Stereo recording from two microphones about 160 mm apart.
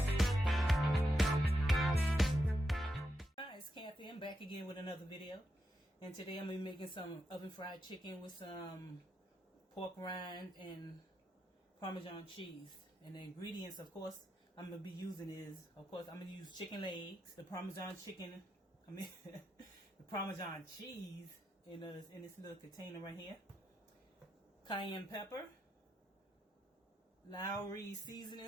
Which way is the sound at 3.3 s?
30° left (ahead or behind).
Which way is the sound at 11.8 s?
30° left (ahead or behind).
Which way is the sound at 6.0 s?
30° left (ahead or behind).